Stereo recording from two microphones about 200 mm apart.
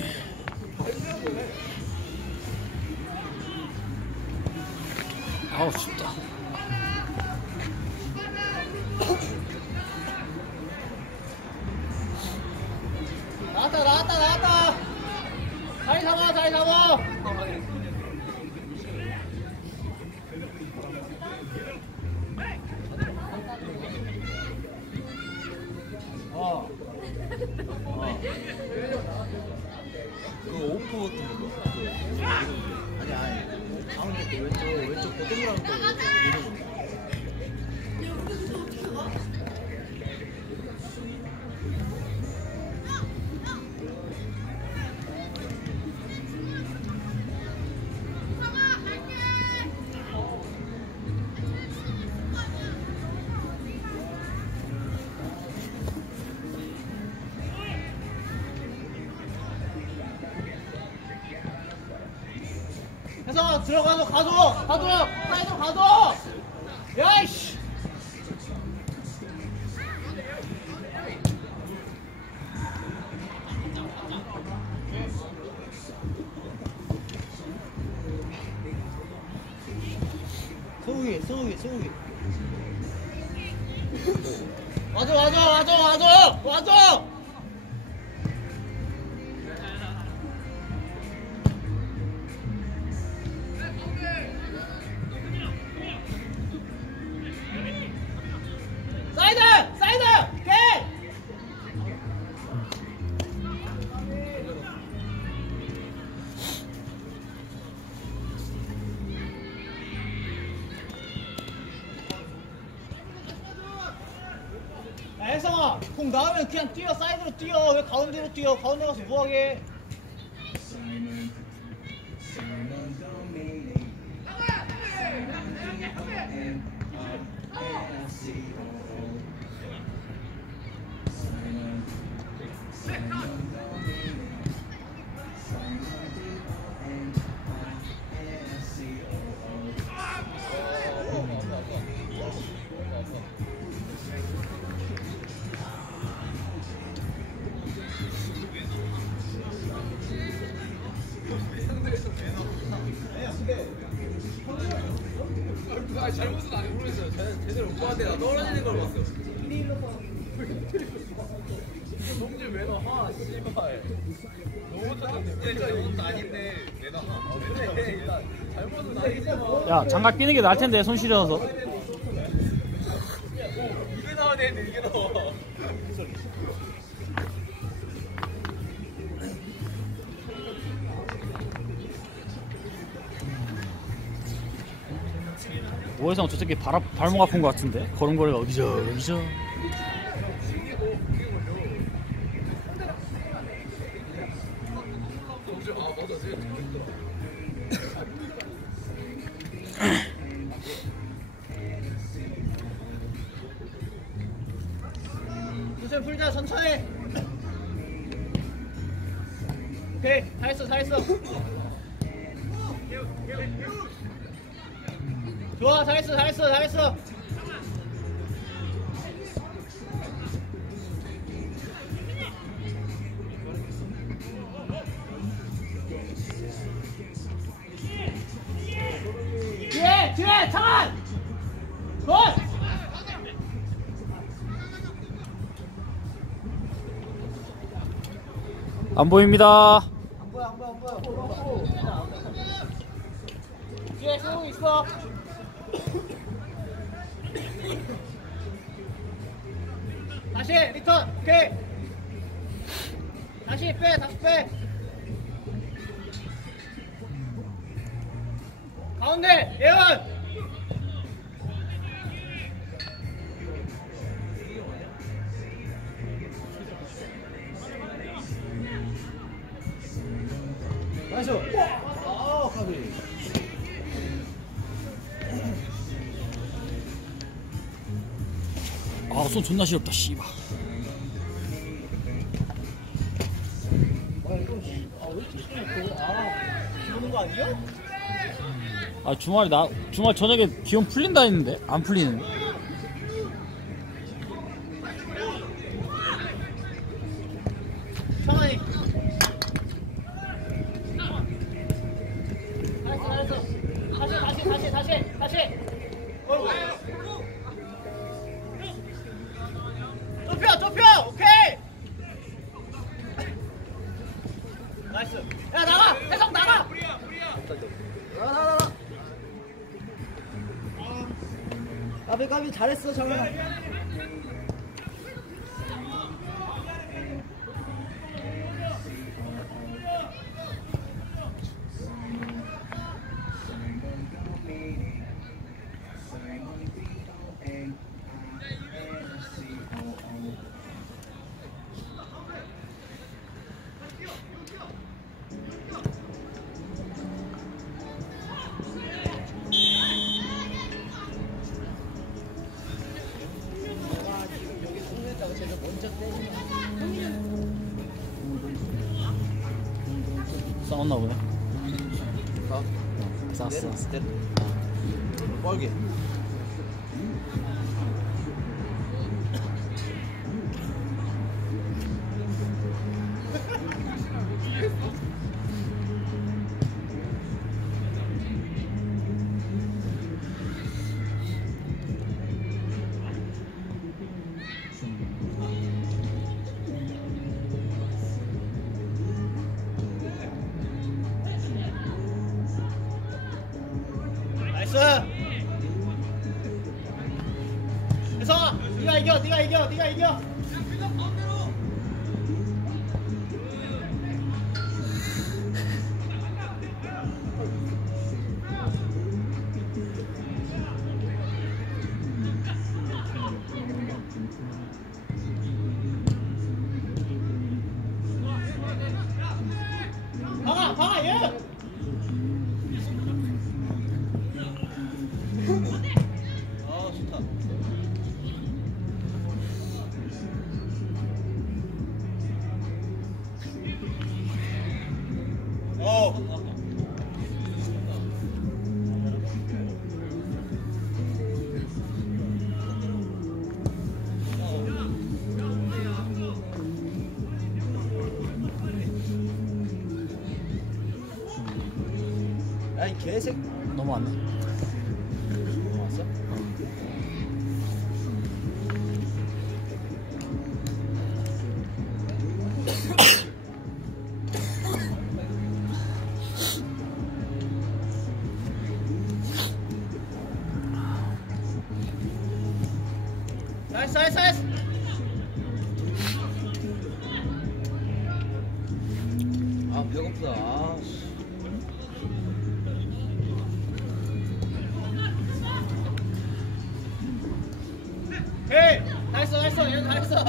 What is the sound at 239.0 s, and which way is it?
Speech, 20° left (ahead or behind).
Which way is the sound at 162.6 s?
60° left (ahead or behind).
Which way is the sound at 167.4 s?
60° left (ahead or behind).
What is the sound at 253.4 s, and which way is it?
Speech, 60° left (ahead or behind).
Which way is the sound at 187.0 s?
10° right (ahead or behind).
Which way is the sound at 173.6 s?
60° left (ahead or behind).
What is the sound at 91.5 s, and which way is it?
Music, 25° left (ahead or behind).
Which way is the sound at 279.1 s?
30° left (ahead or behind).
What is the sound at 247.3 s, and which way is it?
Chuckle, 60° left (ahead or behind).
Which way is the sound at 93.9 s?
40° right (ahead or behind).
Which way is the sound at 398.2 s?
50° left (ahead or behind).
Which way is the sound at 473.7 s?
55° left (ahead or behind).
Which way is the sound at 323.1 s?
40° right (ahead or behind).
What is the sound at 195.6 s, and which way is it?
Music, 60° left (ahead or behind).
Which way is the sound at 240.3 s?
25° left (ahead or behind).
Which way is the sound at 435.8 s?
45° left (ahead or behind).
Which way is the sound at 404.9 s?
15° left (ahead or behind).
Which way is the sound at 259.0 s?
55° left (ahead or behind).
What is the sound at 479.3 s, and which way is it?
Music, 65° left (ahead or behind).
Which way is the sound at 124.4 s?
40° right (ahead or behind).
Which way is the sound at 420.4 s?
40° left (ahead or behind).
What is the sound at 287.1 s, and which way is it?
Speech, 35° left (ahead or behind).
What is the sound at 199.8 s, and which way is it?
Music, centre (ahead or behind).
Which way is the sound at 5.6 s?
25° left (ahead or behind).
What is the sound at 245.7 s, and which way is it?
Cough, 40° left (ahead or behind).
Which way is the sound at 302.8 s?
45° left (ahead or behind).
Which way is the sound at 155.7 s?
55° left (ahead or behind).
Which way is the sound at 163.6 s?
60° left (ahead or behind).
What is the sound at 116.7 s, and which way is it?
A man's voice, 35° left (ahead or behind).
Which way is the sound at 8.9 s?
40° left (ahead or behind).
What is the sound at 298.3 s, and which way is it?
Vehicle, 60° left (ahead or behind).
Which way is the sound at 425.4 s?
50° left (ahead or behind).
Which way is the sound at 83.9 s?
55° left (ahead or behind).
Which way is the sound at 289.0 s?
30° left (ahead or behind).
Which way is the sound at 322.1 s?
40° left (ahead or behind).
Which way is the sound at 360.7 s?
30° right (ahead or behind).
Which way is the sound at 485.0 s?
20° right (ahead or behind).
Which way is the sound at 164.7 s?
60° left (ahead or behind).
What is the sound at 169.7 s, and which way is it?
Speech, 15° right (ahead or behind).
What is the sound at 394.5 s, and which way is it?
Music, 45° left (ahead or behind).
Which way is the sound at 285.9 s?
35° left (ahead or behind).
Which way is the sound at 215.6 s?
60° left (ahead or behind).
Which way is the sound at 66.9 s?
35° left (ahead or behind).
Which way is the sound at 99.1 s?
45° left (ahead or behind).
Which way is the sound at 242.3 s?
25° right (ahead or behind).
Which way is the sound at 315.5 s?
50° left (ahead or behind).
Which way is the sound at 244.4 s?
30° left (ahead or behind).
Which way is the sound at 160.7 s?
55° left (ahead or behind).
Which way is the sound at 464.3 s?
50° left (ahead or behind).